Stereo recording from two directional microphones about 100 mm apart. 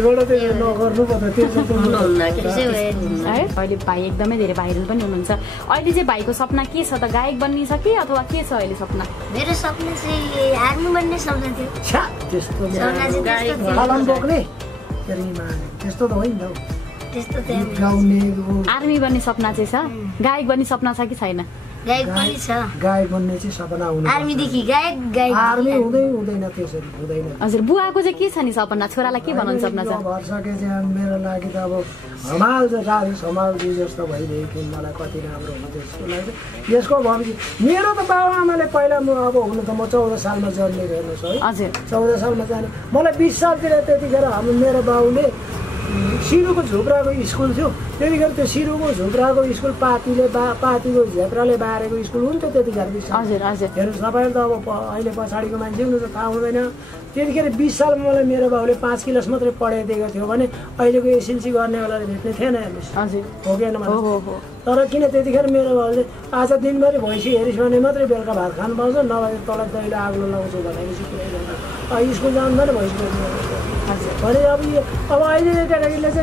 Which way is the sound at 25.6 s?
Centre (ahead or behind).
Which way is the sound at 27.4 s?
35° left (ahead or behind).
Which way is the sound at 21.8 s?
Centre (ahead or behind).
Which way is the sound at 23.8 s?
5° right (ahead or behind).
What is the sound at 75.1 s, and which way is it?
A man's voice, 5° right (ahead or behind).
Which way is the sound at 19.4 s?
40° left (ahead or behind).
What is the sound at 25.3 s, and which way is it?
Speech, 10° right (ahead or behind).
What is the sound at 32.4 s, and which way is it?
Speech, 10° right (ahead or behind).